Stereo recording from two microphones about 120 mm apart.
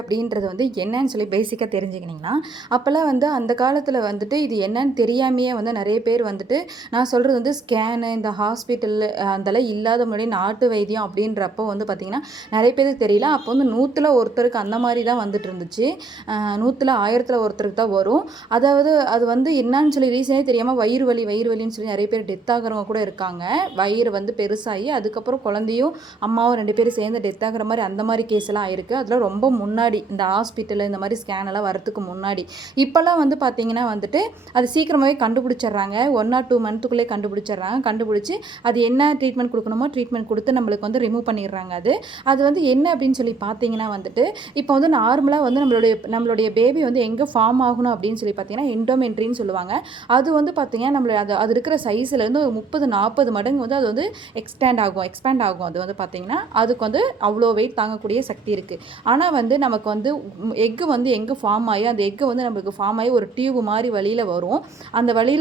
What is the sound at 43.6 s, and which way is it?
A woman's voice, 45° right (ahead or behind).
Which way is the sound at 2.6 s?
35° right (ahead or behind).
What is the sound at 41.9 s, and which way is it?
A woman's voice, 45° right (ahead or behind).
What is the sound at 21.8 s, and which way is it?
A woman's voice, 40° right (ahead or behind).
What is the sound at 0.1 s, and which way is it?
A woman's voice, 35° right (ahead or behind).